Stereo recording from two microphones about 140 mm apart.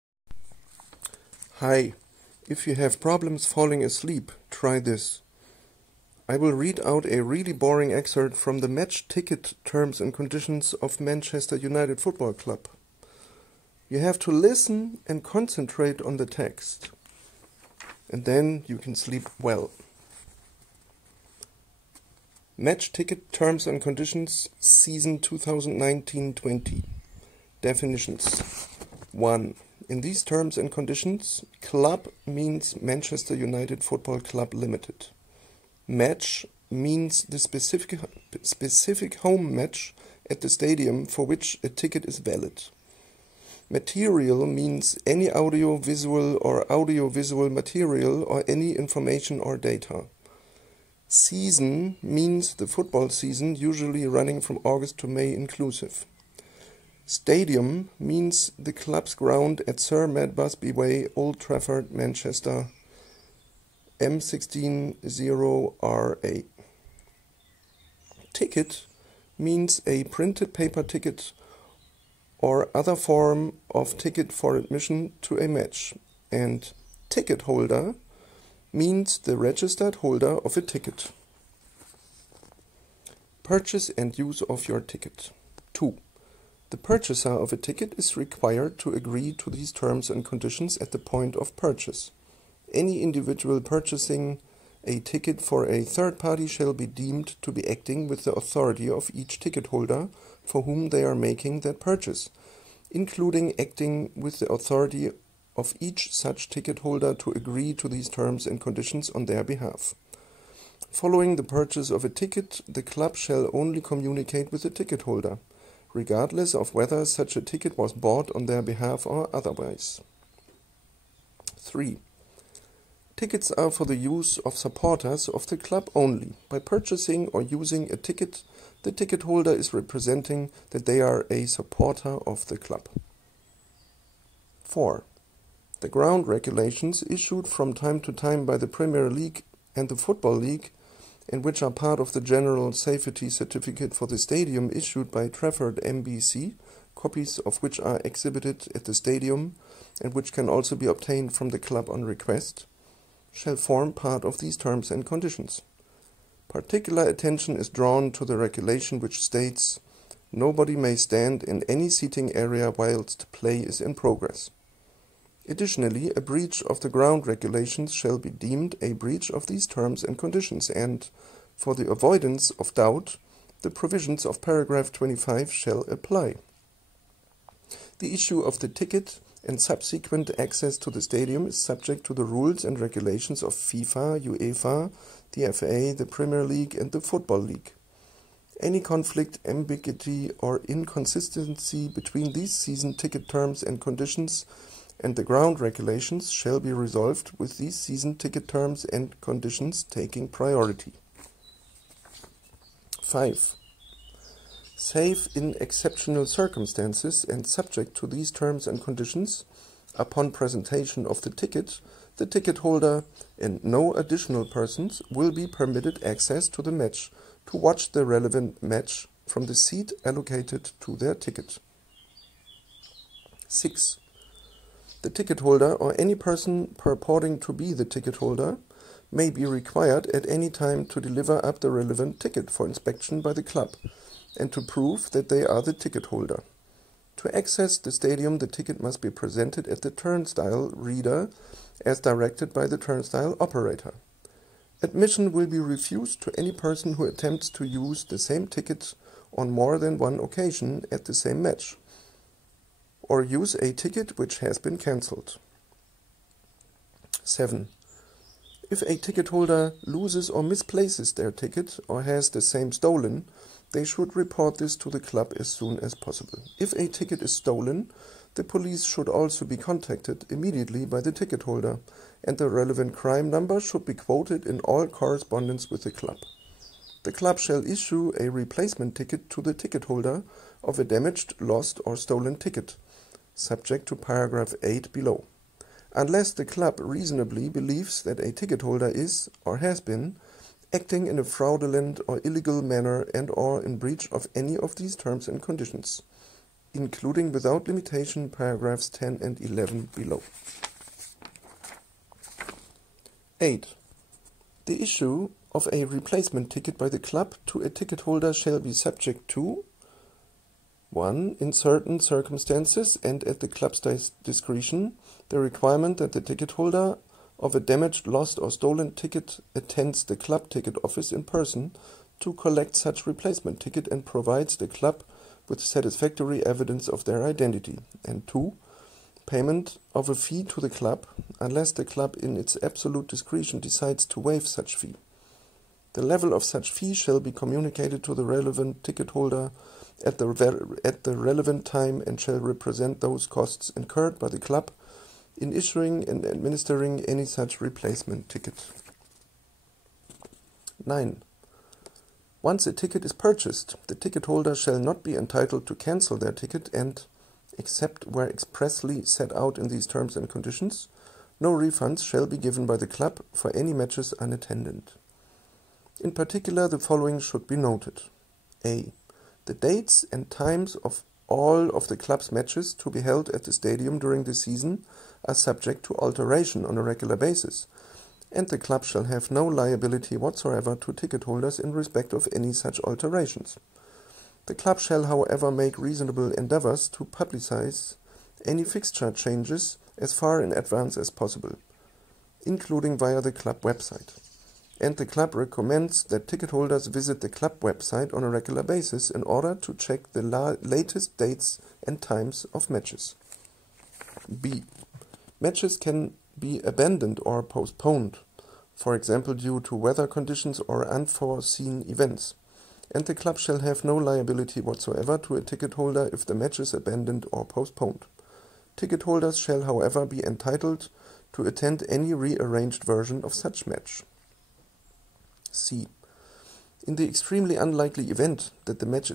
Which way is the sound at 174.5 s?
25° left (ahead or behind).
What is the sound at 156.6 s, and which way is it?
Speech, centre (ahead or behind).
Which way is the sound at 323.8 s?
10° left (ahead or behind).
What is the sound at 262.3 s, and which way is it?
Speech, centre (ahead or behind).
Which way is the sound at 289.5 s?
5° left (ahead or behind).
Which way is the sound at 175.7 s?
25° left (ahead or behind).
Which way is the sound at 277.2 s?
5° left (ahead or behind).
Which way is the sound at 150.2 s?
5° left (ahead or behind).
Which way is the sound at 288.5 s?
5° left (ahead or behind).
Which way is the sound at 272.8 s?
5° left (ahead or behind).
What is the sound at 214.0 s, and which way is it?
Speech, 30° left (ahead or behind).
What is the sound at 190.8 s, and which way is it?
Speech, 25° left (ahead or behind).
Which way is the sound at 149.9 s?
25° left (ahead or behind).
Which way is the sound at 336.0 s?
5° left (ahead or behind).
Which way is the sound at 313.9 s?
35° left (ahead or behind).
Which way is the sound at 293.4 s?
5° left (ahead or behind).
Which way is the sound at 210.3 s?
30° left (ahead or behind).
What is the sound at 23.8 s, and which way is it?
Speech, 10° left (ahead or behind).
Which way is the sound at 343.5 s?
35° left (ahead or behind).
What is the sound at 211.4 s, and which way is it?
Speech, 30° left (ahead or behind).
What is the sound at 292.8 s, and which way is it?
Speech, 25° left (ahead or behind).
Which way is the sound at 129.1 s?
Centre (ahead or behind).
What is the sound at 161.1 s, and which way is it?
Speech, 30° left (ahead or behind).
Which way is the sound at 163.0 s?
Centre (ahead or behind).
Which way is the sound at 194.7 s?
30° left (ahead or behind).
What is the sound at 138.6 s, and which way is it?
Speech, 15° left (ahead or behind).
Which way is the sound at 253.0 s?
5° left (ahead or behind).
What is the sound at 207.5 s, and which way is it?
Speech, 10° left (ahead or behind).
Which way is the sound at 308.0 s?
10° left (ahead or behind).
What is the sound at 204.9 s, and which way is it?
Speech, 35° left (ahead or behind).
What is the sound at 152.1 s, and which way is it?
Speech, 25° left (ahead or behind).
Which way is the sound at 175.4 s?
Centre (ahead or behind).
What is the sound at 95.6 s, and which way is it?
Speech, centre (ahead or behind).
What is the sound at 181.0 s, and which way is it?
Speech, 25° left (ahead or behind).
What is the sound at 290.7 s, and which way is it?
Speech, 25° left (ahead or behind).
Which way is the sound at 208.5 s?
25° left (ahead or behind).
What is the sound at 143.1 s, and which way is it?
Speech, 5° left (ahead or behind).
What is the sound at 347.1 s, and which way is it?
Speech, 30° left (ahead or behind).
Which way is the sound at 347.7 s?
5° left (ahead or behind).